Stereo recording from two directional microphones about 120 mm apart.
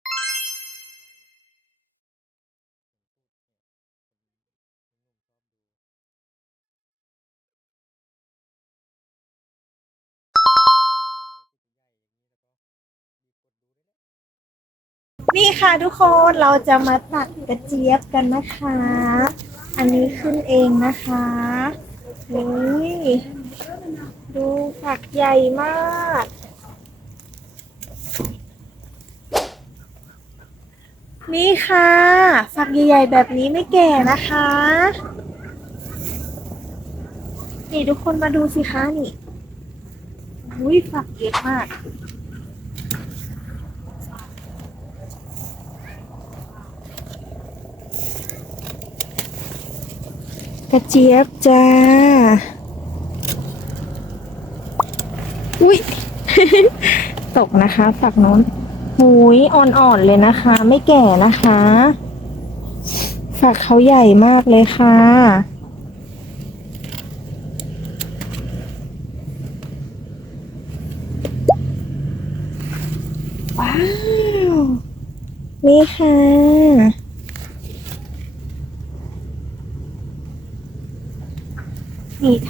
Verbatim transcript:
นี่ค่ะทุกคนเราจะมาตัดกระเจี๊ยบกันนะคะอันนี้ขึ้นเองนะคะนี่ดูฝักใหญ่มากนี่ค่ะฝักใหญ่ๆแบบนี้ไม่แก่นะคะนี่ทุกคนมาดูสิคะนี่อุ้ยฝักเยอะมากกระเจี๊ยบจ้าอุ้ย ตกนะคะฝักโน้นหุยอ่อนๆเลยนะคะไม่แก่นะคะฝักเขาใหญ่มากเลยค่ะว้าวนี่ค่ะนี่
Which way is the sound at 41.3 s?
Centre (ahead or behind).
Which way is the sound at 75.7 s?
50° left (ahead or behind).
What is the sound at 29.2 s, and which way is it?
Whip, centre (ahead or behind).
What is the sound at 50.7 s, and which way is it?
Speech, 70° left (ahead or behind).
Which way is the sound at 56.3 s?
65° left (ahead or behind).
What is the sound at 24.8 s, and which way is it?
Speech, 5° right (ahead or behind).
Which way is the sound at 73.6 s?
30° left (ahead or behind).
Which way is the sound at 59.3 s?
70° left (ahead or behind).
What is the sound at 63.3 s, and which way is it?
A woman's voice, 80° left.